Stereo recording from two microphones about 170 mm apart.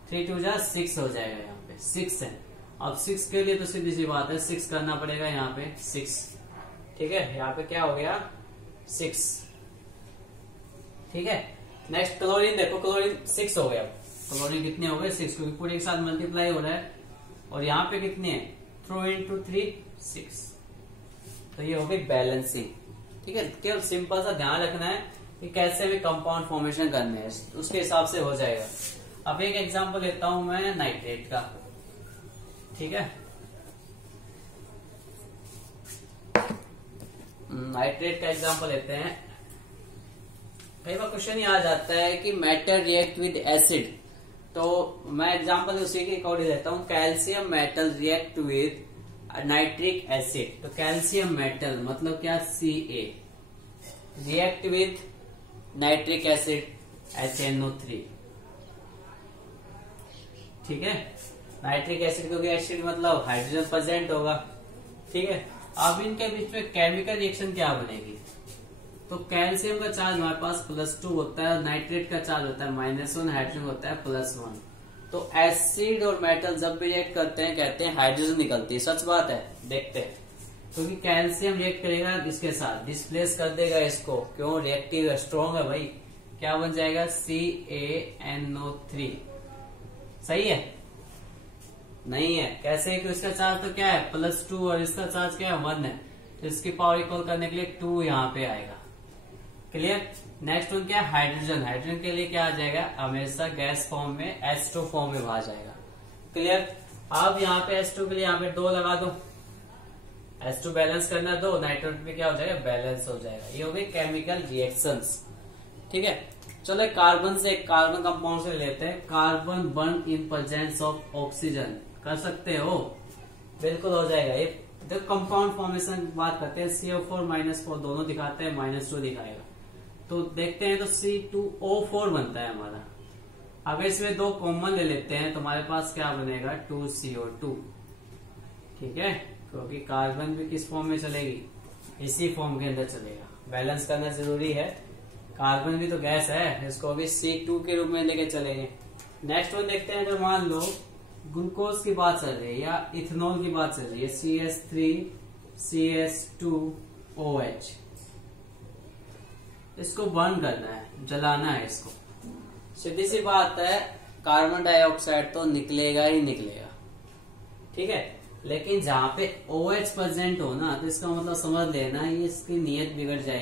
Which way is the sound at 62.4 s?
15° left (ahead or behind).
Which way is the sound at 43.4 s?
30° left (ahead or behind).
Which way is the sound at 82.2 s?
15° left (ahead or behind).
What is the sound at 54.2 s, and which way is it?
A man's voice, 20° left (ahead or behind).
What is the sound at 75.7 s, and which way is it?
Speech, 20° left (ahead or behind).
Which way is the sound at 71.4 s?
15° left (ahead or behind).